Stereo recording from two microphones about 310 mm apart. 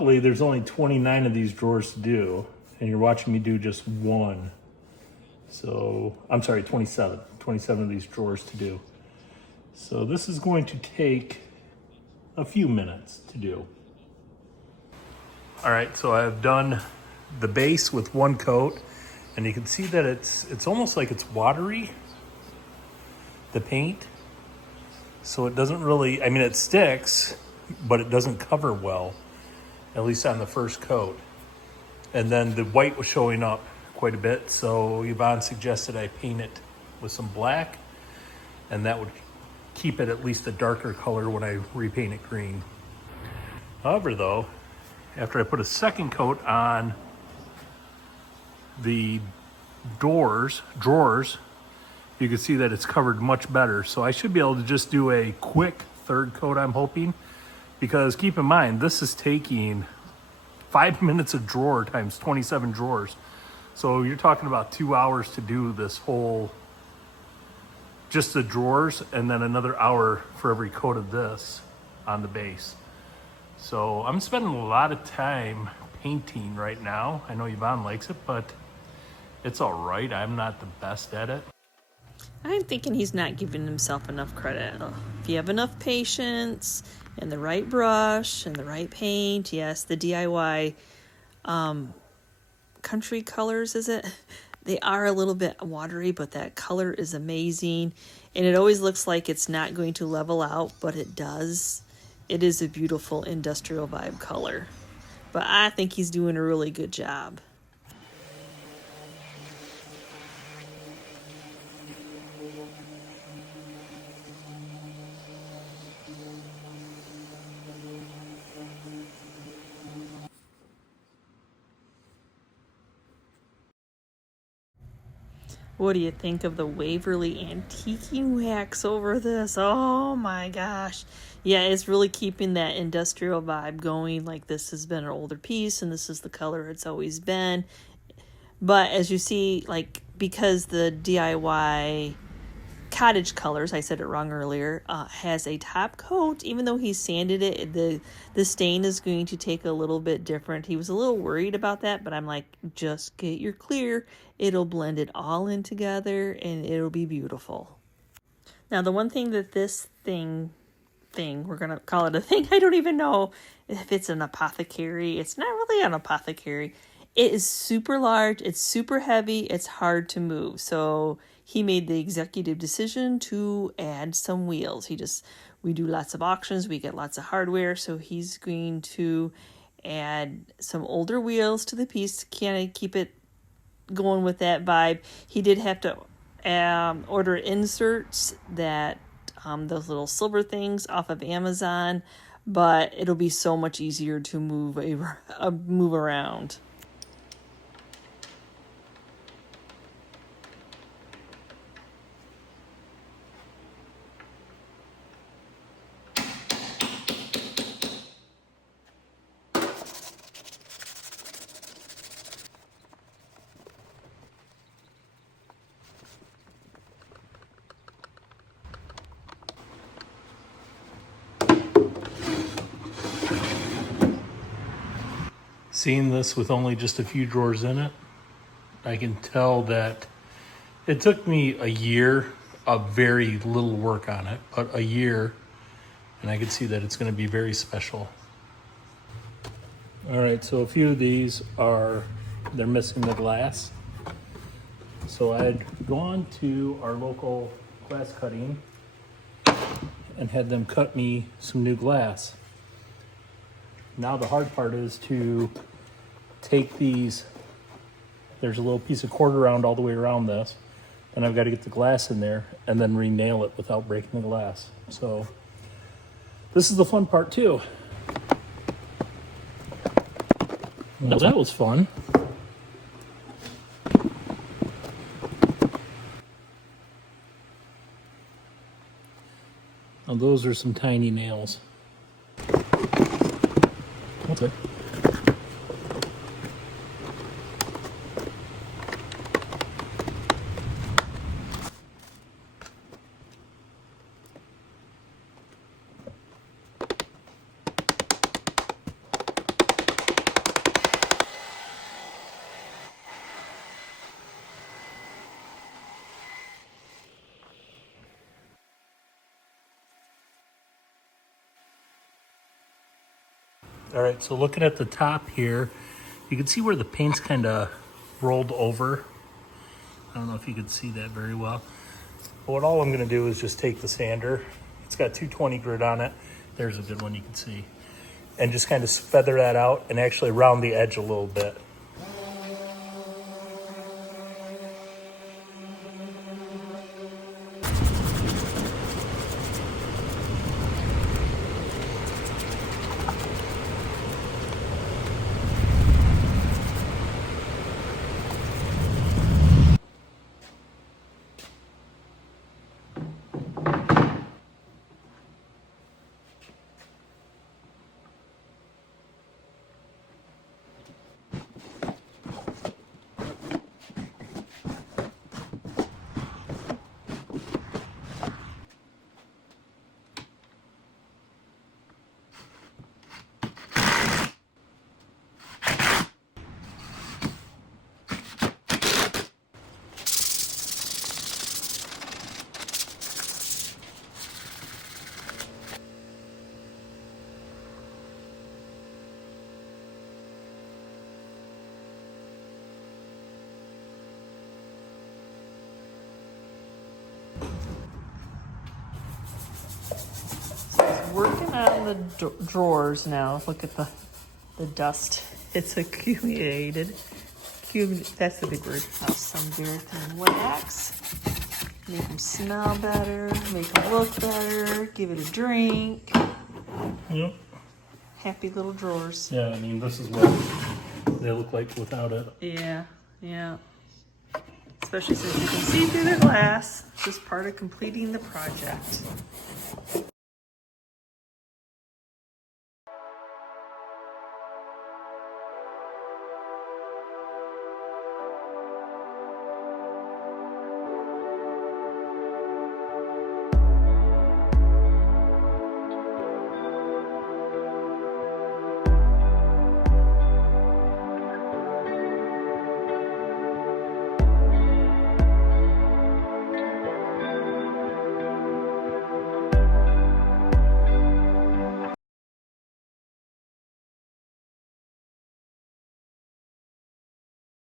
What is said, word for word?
There's only twenty-nine of these drawers to do, and you're watching me do just one. So, I'm sorry, twenty-seven. twenty-seven of these drawers to do. So this is going to take a few minutes to do. All right, so I've done the base with one coat, and you can see that it's it's almost like it's watery, the paint. So it doesn't really, I mean, it sticks, but it doesn't cover well, at least on the first coat. And then the white was showing up quite a bit, so Yvonne suggested I paint it with some black, and that would keep it at least a darker color when I repaint it green. However though, after I put a second coat on the doors, drawers, you can see that it's covered much better. So I should be able to just do a quick third coat, I'm hoping, because keep in mind, this is taking five minutes a drawer times twenty-seven drawers. So you're talking about two hours to do this whole, just the drawers, and then another hour for every coat of this on the base. So I'm spending a lot of time painting right now. I know Yvonne likes it, but it's all right. I'm not the best at it. I'm thinking he's not giving himself enough credit. If you have enough patience and the right brush and the right paint, yes, the D I Y um, Country Colors, is it? They are a little bit watery, but that color is amazing. And it always looks like it's not going to level out, but it does. It is a beautiful industrial vibe color. But I think he's doing a really good job. What do you think of the Waverly antiquing wax over this? Oh my gosh. Yeah, it's really keeping that industrial vibe going. Like, this has been an older piece and this is the color it's always been. But as you see, like, because the D I Y Cottage Colors, I said it wrong earlier, uh, has a top coat, even though he sanded it, the, the stain is going to take a little bit different. He was a little worried about that, but I'm like, just get your clear. It'll blend it all in together and it'll be beautiful. Now, the one thing that this thing, thing, we're going to call it a thing, I don't even know if it's an apothecary. It's not really an apothecary. It is super large. It's super heavy. It's hard to move. So he made the executive decision to add some wheels. He just, we do lots of auctions. We get lots of hardware. So he's going to add some older wheels to the piece to kind of keep it going with that vibe. He did have to um, order inserts, that um, those little silver things off of Amazon, but it'll be so much easier to move a, a move around. Seeing this with only just a few drawers in it, I can tell that it took me a year of very little work on it, but a year, and I can see that it's going to be very special. All right, so a few of these are, they're missing the glass. So I had gone to our local glass cutting and had them cut me some new glass. Now the hard part is to take these, there's a little piece of quarter round all the way around this, and I've got to get the glass in there and then re-nail it without breaking the glass. So this is the fun part too. Well, that was fun. Now those are some tiny nails. Okay. All right, so looking at the top here, you can see where the paint's kind of rolled over. I don't know if you can see that very well. But what all I'm gonna do is just take the sander. It's got two twenty grit on it. There's a good one you can see. And just kind of feather that out and actually round the edge a little bit. Working on the d drawers now. Look at the the dust. It's accumulated. Cum that's a big word. Have some Varathane wax. Make them smell better. Make them look better. Give it a drink. Yep. Happy little drawers. Yeah, I mean this is what they look like without it. Yeah, yeah. Especially since you can see through the glass. Just part of completing the project.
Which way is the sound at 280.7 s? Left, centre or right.
Centre.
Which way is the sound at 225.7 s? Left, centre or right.
Centre.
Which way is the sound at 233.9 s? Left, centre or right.
Centre.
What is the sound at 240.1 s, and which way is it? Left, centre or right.
Speech, centre.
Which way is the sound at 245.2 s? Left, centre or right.
Centre.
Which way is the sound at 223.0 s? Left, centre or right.
Centre.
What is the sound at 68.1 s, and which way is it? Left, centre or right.
Speech, centre.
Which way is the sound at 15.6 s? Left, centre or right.
Centre.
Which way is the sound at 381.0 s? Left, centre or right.
Centre.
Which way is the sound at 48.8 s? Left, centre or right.
Centre.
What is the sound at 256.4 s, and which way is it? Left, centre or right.
Speech, centre.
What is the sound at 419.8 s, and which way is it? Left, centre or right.
Speech, centre.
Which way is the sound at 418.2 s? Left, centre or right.
Centre.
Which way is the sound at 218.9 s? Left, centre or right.
Centre.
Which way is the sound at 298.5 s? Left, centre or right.
Centre.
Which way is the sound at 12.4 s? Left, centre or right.
Left.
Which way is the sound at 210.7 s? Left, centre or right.
Centre.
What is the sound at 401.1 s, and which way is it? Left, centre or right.
Speech, centre.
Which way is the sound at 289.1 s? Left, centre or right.
Centre.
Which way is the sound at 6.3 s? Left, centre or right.
Left.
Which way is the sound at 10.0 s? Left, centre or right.
Left.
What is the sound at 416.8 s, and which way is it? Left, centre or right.
Wood, centre.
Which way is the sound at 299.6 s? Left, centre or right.
Centre.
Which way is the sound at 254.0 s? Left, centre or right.
Centre.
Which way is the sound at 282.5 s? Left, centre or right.
Centre.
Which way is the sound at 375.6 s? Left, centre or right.
Centre.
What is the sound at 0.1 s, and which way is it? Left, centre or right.
Speech, left.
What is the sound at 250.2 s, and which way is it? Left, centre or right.
Speech, centre.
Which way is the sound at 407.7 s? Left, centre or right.
Centre.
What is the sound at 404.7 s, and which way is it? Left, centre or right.
Chopping, centre.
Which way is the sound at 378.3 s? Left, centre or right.
Centre.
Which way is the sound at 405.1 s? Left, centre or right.
Centre.